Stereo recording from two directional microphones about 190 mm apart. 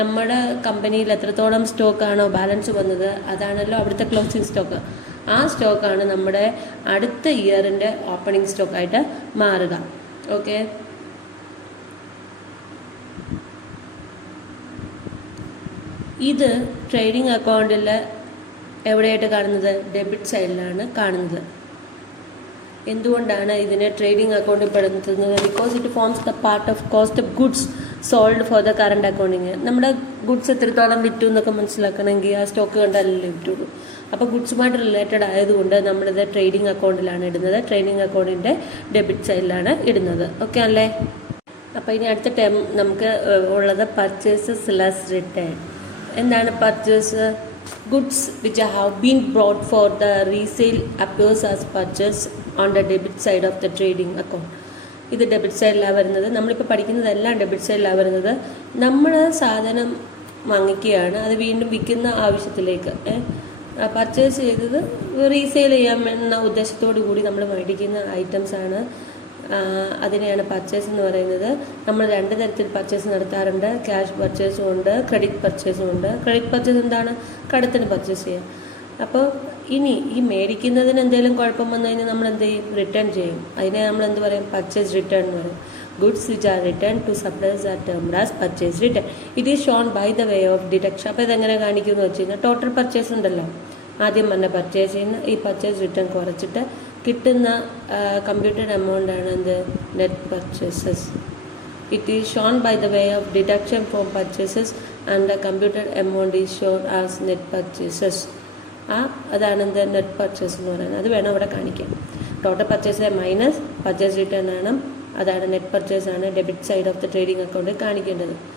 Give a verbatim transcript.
നമ്മുടെ കമ്പനിയിൽ എത്രത്തോളം സ്റ്റോക്കാണോ ബാലൻസ് വന്നത് അതാണല്ലോ അവിടുത്തെ ക്ലോസിംഗ് സ്റ്റോക്ക്. ആ സ്റ്റോക്കാണ് നമ്മുടെ അടുത്ത ഇയറിൻ്റെ ഓപ്പണിംഗ് സ്റ്റോക്കായിട്ട് മാറുക. ഓക്കെ, ഇത് ട്രേഡിംഗ് അക്കൗണ്ടിൽ എവിടെയായിട്ട് കാണുന്നത്? ഡെബിറ്റ് സൈഡിലാണ് കാണുന്നത്. എന്തുകൊണ്ടാണ് ഇതിനെ ട്രേഡിംഗ് അക്കൗണ്ടിൽ പെടുത്തുന്നത്? Because it forms the part of cost of goods sold for the current accounting. നമ്മുടെ ഗുഡ്സ് എത്രത്തോളം വിറ്റു എന്നൊക്കെ മനസ്സിലാക്കണമെങ്കിൽ ആ സ്റ്റോക്ക് കണ്ടാലല്ലേ വിറ്റുള്ളൂ. അപ്പോൾ ഗുഡ്സുമായിട്ട് റിലേറ്റഡ് ആയതുകൊണ്ട് നമ്മളിത് ട്രേഡിംഗ് അക്കൗണ്ടിലാണ് ഇടുന്നത്. ട്രേഡിംഗ് അക്കൗണ്ടിൻ്റെ ഡെബിറ്റ് സൈഡിലാണ് ഇടുന്നത്. ഓക്കെ അല്ലേ? അപ്പോൾ ഇനി അടുത്ത ടൈം നമുക്ക് ഉള്ളത് പർച്ചേസസ് ലെസ് റിട്ടേൺ. എന്താണ് purchase? Goods which have been brought for the resale appears as purchase on the debit side of the trading account. ഇത് ഡെബിറ്റ് സൈഡിലാണ് വരുന്നത്. നമ്മളിപ്പോൾ പഠിക്കുന്നതെല്ലാം ഡെബിറ്റ് സൈഡിലാണ് വരുന്നത്. നമ്മൾ സാധനം വാങ്ങിക്കുകയാണ്, അത് വീണ്ടും വിൽക്കുന്ന ആവശ്യത്തിലേക്ക് പർച്ചേസ് ചെയ്തത് റീസെയിൽ ചെയ്യാം എന്ന ഉദ്ദേശത്തോടു കൂടി നമ്മൾ മേടിക്കുന്ന ഐറ്റംസാണ്. അതിനെയാണ് പർച്ചേസ് എന്ന് പറയുന്നത്. നമ്മൾ രണ്ട് തരത്തിൽ പർച്ചേസ് നടത്താറുണ്ട്. ക്യാഷ് പർച്ചേസും ഉണ്ട്, ക്രെഡിറ്റ് പർച്ചേസും ഉണ്ട്. ക്രെഡിറ്റ് പർച്ചേസ് എന്താണ്? കടത്തിന് പർച്ചേസ് ചെയ്യാം. അപ്പോൾ ഇനി ഈ മേടിക്കുന്നതിന് എന്തെങ്കിലും കുഴപ്പം വന്നു കഴിഞ്ഞാൽ നമ്മൾ എന്ത് ചെയ്യും? റിട്ടേൺ ചെയ്യും. അതിനെ നമ്മൾ എന്ത് പറയും? പർച്ചേസ് റിട്ടേൺ എന്ന് പറയും. Goods which are written to suppliers R termed as purchase return. It is shown by the way of deduction. അപ്പോൾ ഇതെങ്ങനെ കാണിക്കുമെന്ന് വെച്ച് കഴിഞ്ഞാൽ ടോട്ടൽ പർച്ചേസ് ഉണ്ടല്ലോ, ആദ്യം പറഞ്ഞ പർച്ചേസ് ചെയ്യുന്ന ഈ പർച്ചേസ് റിട്ടേൺ കുറച്ചിട്ട് കിട്ടുന്ന കമ്പ്യൂട്ടഡ് എമൗണ്ടാണ് എന്ത്? Net purchases. It is shown by the way of deduction from purchases and the computed amount is shown as net purchases. ആ അതാണ് എന്ത്? നെറ്റ് പർച്ചേസ് എന്ന് പറയുന്നത്. അത് വേണം അവിടെ കാണിക്കാൻ. Total purchase minus purchase return ആണ്, അതാണ് നെറ്റ് പർച്ചേസ് ആണ് debit side of the trading അക്കൗണ്ടിൽ കാണിക്കേണ്ടത്.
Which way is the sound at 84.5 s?
45° left (ahead or behind).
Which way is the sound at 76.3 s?
40° left (ahead or behind).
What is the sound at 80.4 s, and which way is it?
A woman's voice, 40° left (ahead or behind).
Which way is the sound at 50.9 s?
40° left (ahead or behind).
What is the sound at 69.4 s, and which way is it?
A woman's voice, 40° left (ahead or behind).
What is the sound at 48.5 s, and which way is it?
A woman's voice, 35° left (ahead or behind).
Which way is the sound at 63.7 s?
40° left (ahead or behind).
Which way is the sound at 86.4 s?
45° left (ahead or behind).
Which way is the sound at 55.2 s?
40° left (ahead or behind).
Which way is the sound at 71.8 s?
40° left (ahead or behind).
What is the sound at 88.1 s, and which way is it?
A woman's voice, 45° left (ahead or behind).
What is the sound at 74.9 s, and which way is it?
A woman's voice, 40° left (ahead or behind).